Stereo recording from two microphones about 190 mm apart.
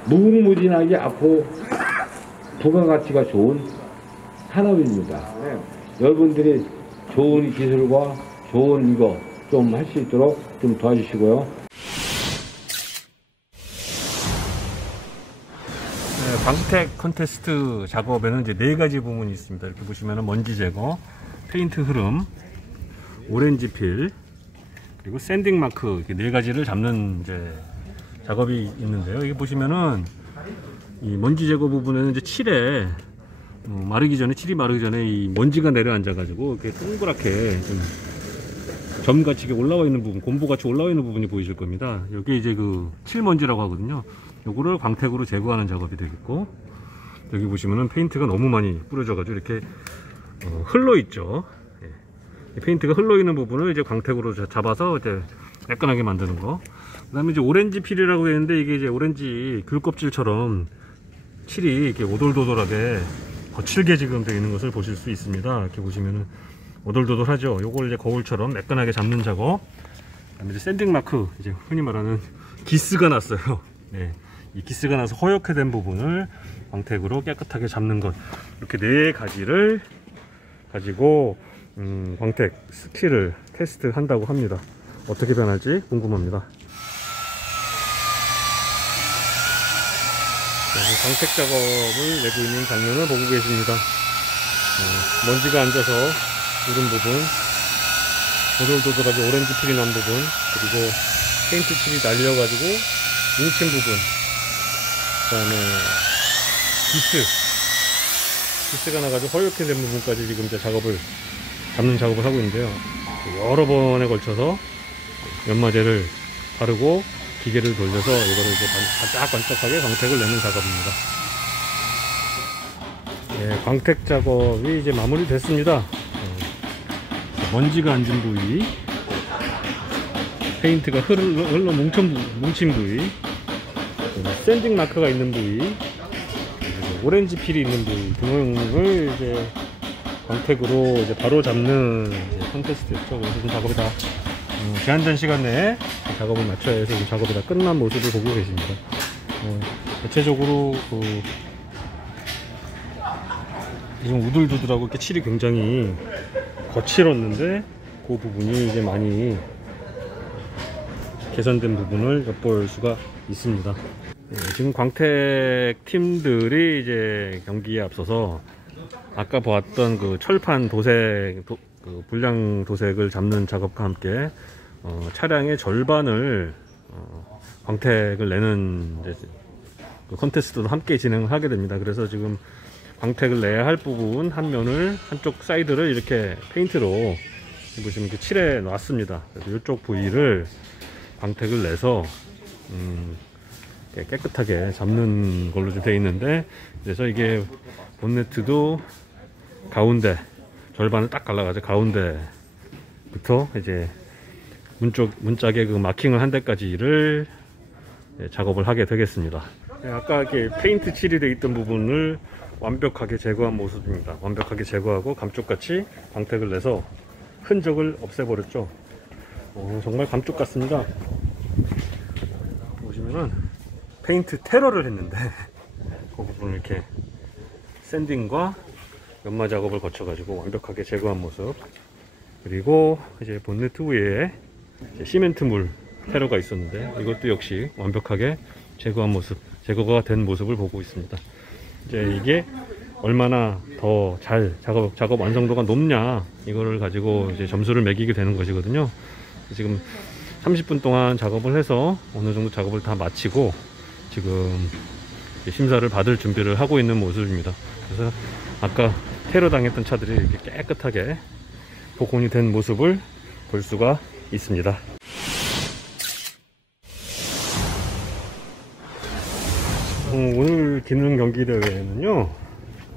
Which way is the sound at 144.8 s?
5° left (ahead or behind).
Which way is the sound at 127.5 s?
5° left (ahead or behind).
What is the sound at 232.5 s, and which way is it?
Speech, 10° left (ahead or behind).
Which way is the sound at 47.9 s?
15° left (ahead or behind).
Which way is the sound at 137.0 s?
15° left (ahead or behind).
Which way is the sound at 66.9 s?
Centre (ahead or behind).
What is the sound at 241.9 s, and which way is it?
Speech, 5° left (ahead or behind).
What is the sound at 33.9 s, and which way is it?
Speech, 15° left (ahead or behind).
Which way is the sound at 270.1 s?
10° left (ahead or behind).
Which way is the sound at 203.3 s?
15° left (ahead or behind).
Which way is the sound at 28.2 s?
25° left (ahead or behind).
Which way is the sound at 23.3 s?
15° left (ahead or behind).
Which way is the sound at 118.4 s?
20° right (ahead or behind).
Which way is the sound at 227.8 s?
10° right (ahead or behind).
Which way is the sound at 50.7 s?
Centre (ahead or behind).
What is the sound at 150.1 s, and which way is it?
Speech, 10° left (ahead or behind).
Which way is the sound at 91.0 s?
5° right (ahead or behind).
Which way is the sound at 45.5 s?
20° left (ahead or behind).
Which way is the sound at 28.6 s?
15° left (ahead or behind).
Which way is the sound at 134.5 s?
10° left (ahead or behind).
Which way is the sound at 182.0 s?
10° left (ahead or behind).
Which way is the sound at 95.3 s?
5° right (ahead or behind).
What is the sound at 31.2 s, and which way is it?
Speech, 15° left (ahead or behind).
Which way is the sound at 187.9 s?
10° left (ahead or behind).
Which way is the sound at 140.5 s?
5° left (ahead or behind).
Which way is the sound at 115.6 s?
5° left (ahead or behind).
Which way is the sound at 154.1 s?
5° left (ahead or behind).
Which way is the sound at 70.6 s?
Centre (ahead or behind).